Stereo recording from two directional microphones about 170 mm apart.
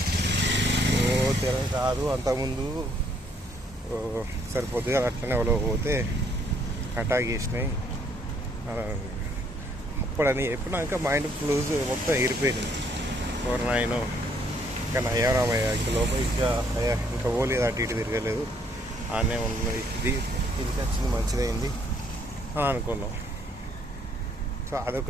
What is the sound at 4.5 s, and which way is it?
Speech, 15° right (ahead or behind).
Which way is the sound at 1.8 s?
20° right (ahead or behind).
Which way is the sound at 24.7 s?
15° right (ahead or behind).